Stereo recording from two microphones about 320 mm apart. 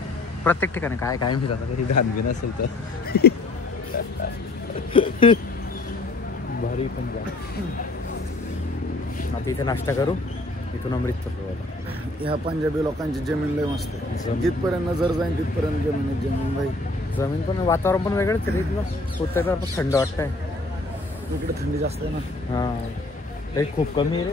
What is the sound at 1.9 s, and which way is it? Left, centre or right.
Speech, left.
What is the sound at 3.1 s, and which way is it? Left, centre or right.
Speech, left.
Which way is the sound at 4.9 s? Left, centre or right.
Centre.